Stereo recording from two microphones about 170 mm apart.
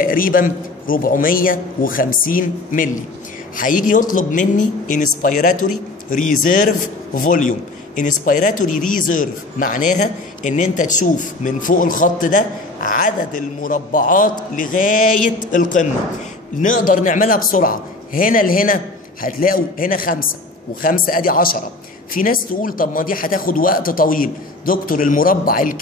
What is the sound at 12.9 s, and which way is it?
A man's voice, 50° left (ahead or behind).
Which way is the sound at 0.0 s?
55° left (ahead or behind).